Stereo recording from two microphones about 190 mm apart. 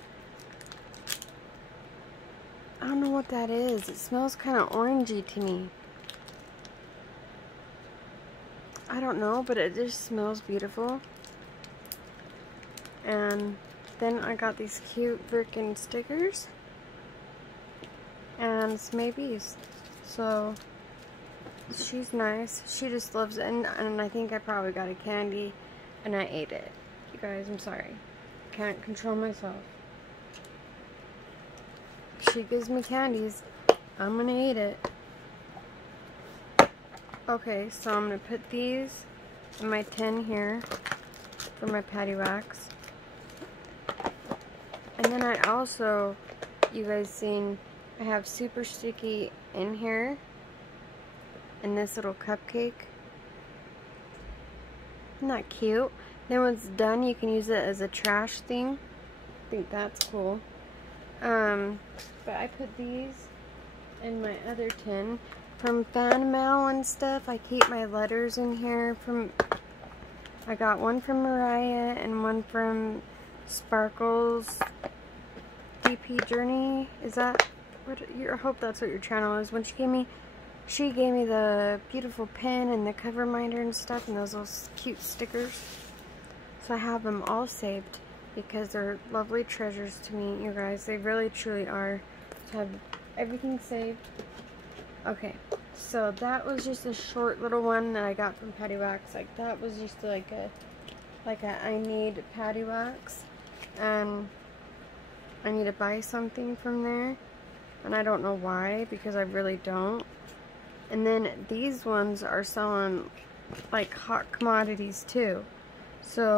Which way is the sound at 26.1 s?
Centre (ahead or behind).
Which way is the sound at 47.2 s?
20° right (ahead or behind).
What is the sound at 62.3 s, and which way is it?
Speech, 10° right (ahead or behind).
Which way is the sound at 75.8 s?
10° left (ahead or behind).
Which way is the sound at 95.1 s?
10° right (ahead or behind).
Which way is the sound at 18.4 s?
15° left (ahead or behind).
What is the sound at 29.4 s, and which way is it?
Speech, 25° right (ahead or behind).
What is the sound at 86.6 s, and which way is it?
Speech, 10° left (ahead or behind).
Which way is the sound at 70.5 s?
10° left (ahead or behind).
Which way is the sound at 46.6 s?
5° right (ahead or behind).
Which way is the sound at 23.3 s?
15° left (ahead or behind).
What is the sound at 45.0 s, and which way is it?
Speech, 10° left (ahead or behind).